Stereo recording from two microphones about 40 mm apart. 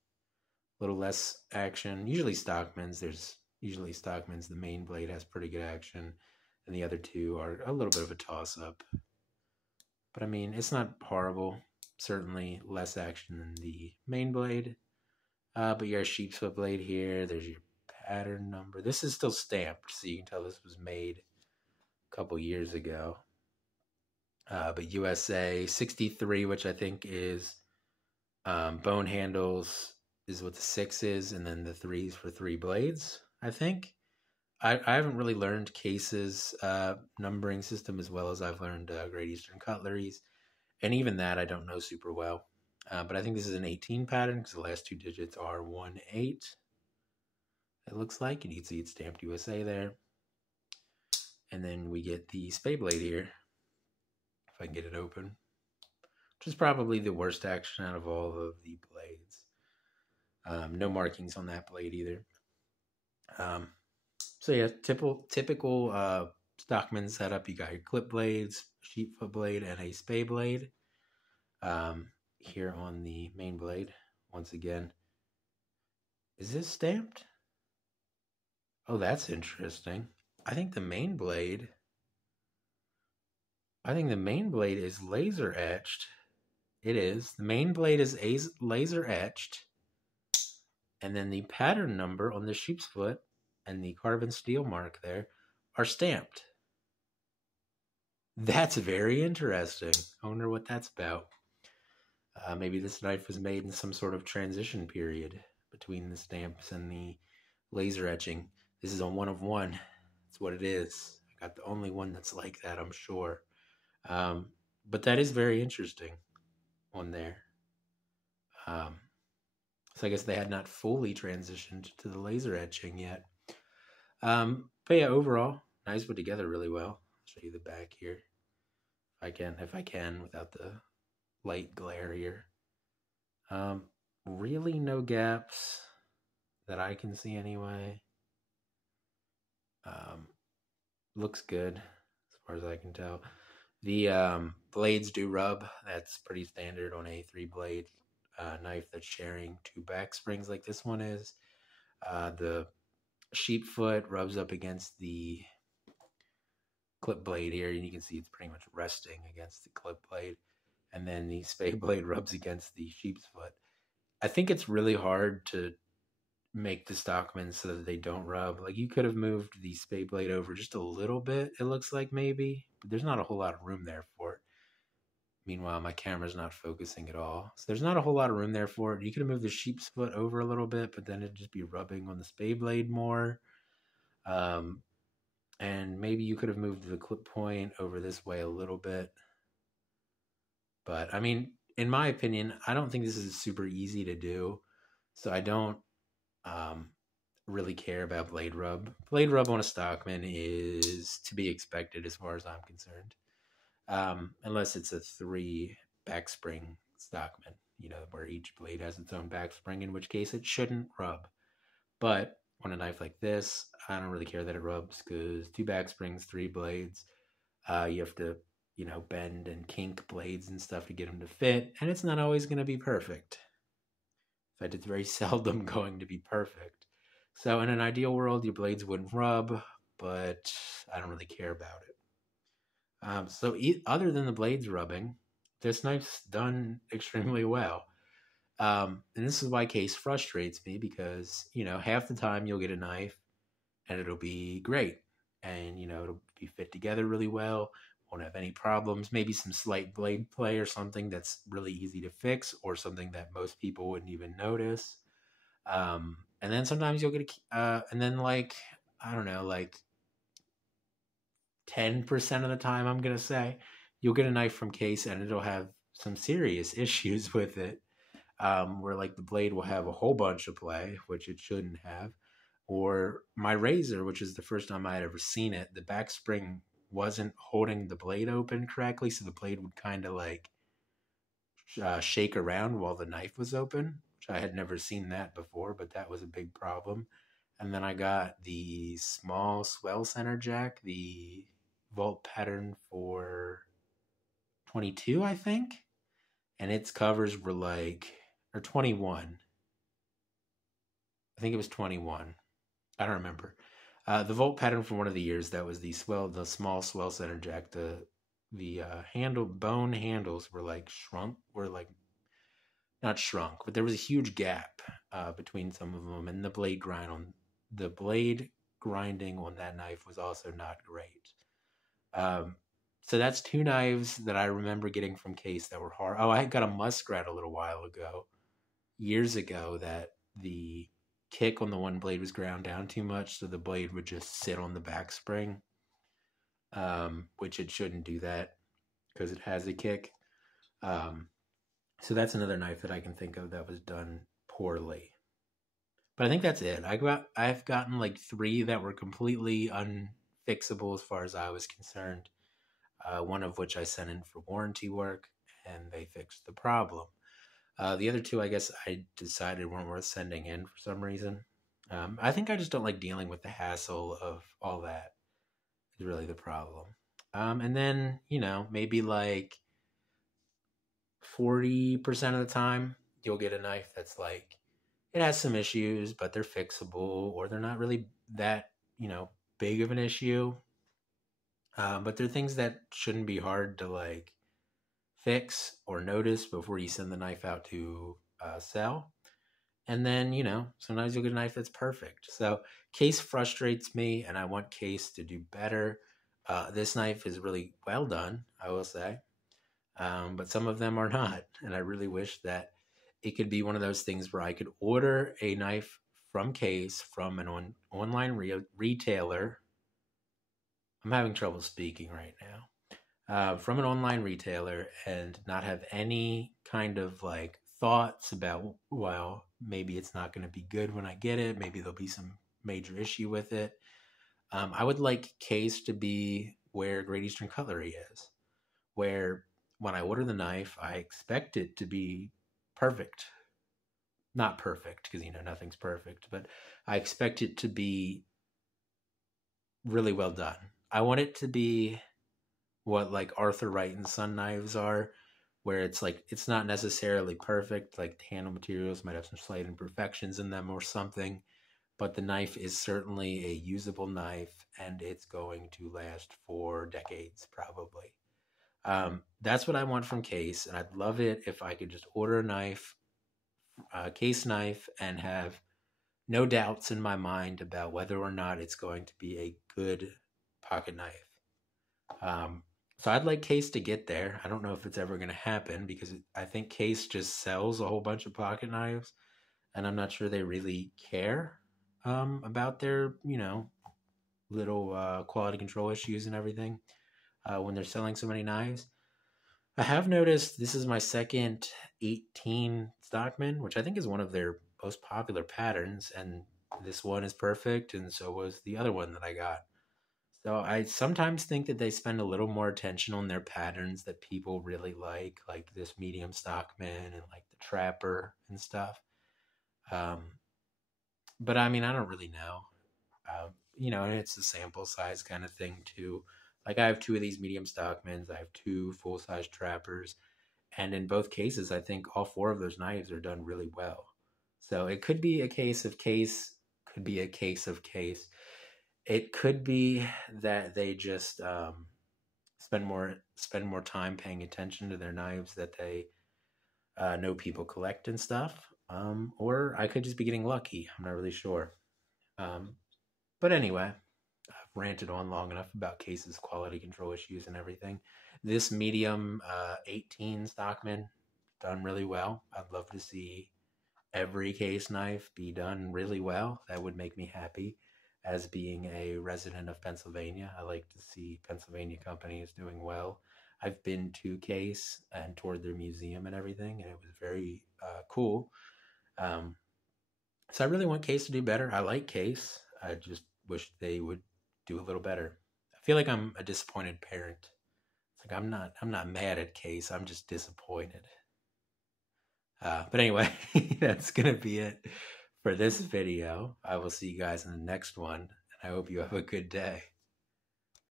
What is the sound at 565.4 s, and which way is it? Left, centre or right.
Speech, right.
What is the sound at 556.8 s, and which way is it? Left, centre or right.
Speech, right.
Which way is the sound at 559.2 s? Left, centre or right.
Centre.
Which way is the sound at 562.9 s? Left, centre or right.
Right.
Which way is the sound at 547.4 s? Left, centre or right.
Right.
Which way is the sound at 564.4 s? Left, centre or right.
Right.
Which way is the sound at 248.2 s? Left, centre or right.
Centre.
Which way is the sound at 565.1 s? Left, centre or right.
Right.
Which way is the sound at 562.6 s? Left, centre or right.
Right.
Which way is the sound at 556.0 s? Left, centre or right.
Centre.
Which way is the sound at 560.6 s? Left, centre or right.
Right.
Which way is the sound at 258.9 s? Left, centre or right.
Left.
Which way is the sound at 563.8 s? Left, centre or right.
Centre.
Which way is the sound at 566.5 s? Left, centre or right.
Right.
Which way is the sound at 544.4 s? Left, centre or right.
Right.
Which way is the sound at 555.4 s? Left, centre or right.
Right.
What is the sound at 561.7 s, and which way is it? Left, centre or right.
Speech, right.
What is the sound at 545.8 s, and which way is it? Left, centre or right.
Speech, centre.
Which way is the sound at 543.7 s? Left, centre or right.
Right.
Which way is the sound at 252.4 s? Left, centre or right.
Centre.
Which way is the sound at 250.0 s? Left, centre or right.
Left.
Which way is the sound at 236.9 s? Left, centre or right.
Right.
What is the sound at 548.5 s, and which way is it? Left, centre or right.
Speech, centre.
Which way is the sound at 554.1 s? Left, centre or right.
Centre.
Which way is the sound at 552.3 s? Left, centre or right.
Centre.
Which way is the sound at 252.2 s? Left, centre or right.
Centre.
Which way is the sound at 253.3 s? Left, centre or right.
Centre.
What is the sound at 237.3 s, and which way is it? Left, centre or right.
Speech, centre.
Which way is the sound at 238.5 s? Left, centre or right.
Centre.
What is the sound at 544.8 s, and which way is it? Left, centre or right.
Speech, right.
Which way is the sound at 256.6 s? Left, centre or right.
Centre.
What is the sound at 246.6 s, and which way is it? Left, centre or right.
Speech, centre.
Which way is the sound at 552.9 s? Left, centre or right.
Right.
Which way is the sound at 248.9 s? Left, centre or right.
Centre.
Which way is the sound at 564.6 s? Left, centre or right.
Right.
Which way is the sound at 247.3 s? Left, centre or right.
Centre.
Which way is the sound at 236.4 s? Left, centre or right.
Right.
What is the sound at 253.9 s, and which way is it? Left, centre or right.
Speech, right.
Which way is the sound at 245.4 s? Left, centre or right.
Centre.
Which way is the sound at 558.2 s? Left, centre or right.
Right.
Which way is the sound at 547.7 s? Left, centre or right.
Right.